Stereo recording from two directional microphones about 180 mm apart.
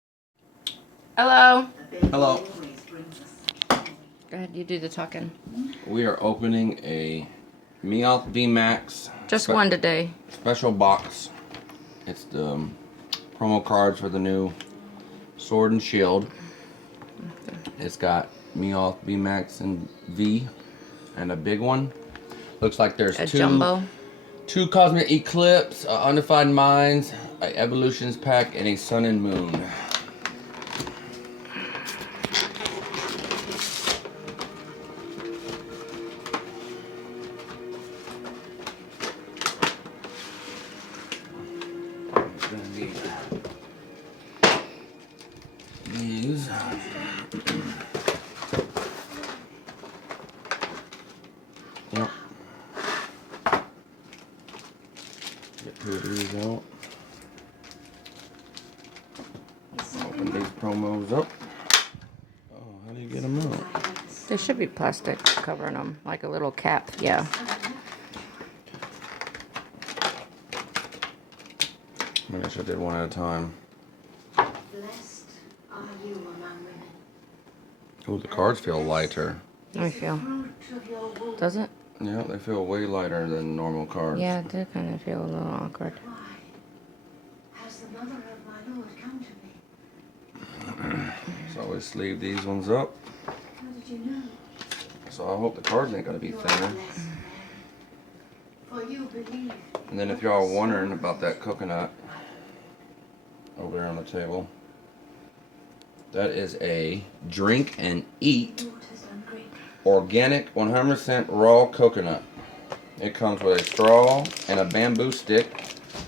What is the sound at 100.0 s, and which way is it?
Speech, centre (ahead or behind).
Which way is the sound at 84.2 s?
15° right (ahead or behind).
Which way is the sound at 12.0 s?
30° left (ahead or behind).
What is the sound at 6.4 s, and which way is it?
Speech, 30° left (ahead or behind).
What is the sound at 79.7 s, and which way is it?
Speech, 20° right (ahead or behind).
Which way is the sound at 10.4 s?
35° left (ahead or behind).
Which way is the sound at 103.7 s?
35° left (ahead or behind).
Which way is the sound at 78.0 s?
Centre (ahead or behind).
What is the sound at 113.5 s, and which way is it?
Speech, 5° left (ahead or behind).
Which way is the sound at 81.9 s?
Centre (ahead or behind).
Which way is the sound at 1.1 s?
15° left (ahead or behind).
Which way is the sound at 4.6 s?
5° right (ahead or behind).